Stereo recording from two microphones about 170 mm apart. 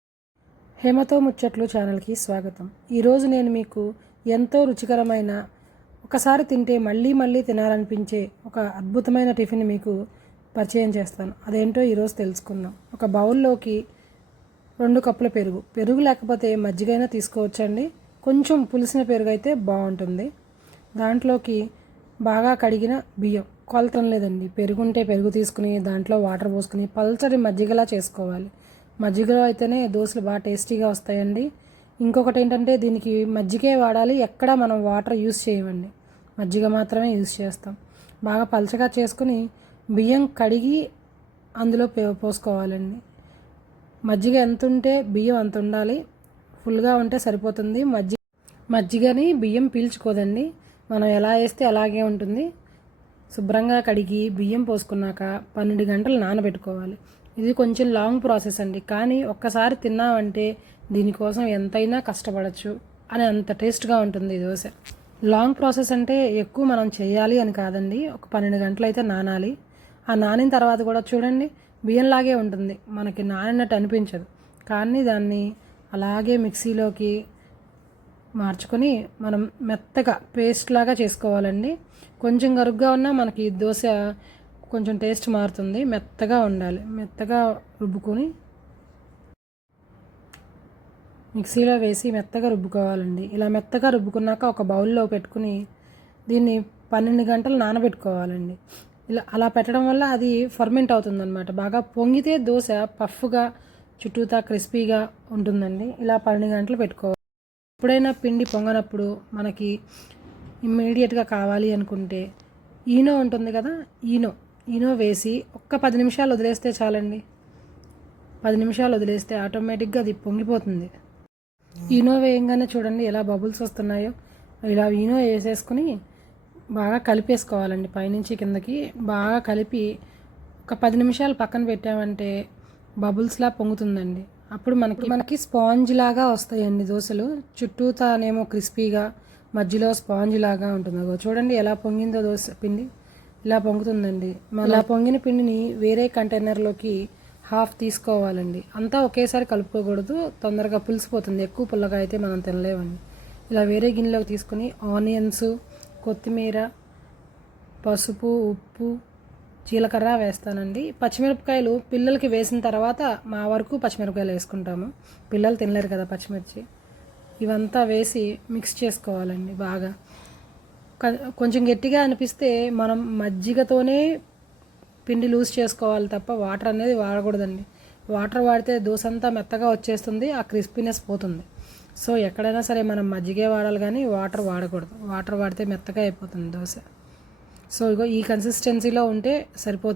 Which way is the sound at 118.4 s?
10° right (ahead or behind).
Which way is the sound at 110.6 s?
5° right (ahead or behind).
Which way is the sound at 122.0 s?
15° right (ahead or behind).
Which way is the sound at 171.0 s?
5° right (ahead or behind).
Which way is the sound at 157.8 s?
10° right (ahead or behind).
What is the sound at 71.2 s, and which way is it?
A woman's voice, 10° right (ahead or behind).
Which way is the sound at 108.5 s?
Centre (ahead or behind).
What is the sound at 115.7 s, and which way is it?
A woman's voice, 5° right (ahead or behind).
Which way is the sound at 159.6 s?
10° right (ahead or behind).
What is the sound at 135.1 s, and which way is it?
A woman's voice, 15° right (ahead or behind).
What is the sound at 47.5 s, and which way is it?
Speech, 15° right (ahead or behind).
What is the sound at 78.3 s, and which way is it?
A woman's voice, 10° right (ahead or behind).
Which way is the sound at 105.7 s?
20° right (ahead or behind).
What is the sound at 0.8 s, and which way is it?
A woman's voice, 20° right (ahead or behind).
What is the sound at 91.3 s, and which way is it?
A woman's voice, 15° right (ahead or behind).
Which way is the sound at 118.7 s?
10° right (ahead or behind).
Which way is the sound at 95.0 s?
15° right (ahead or behind).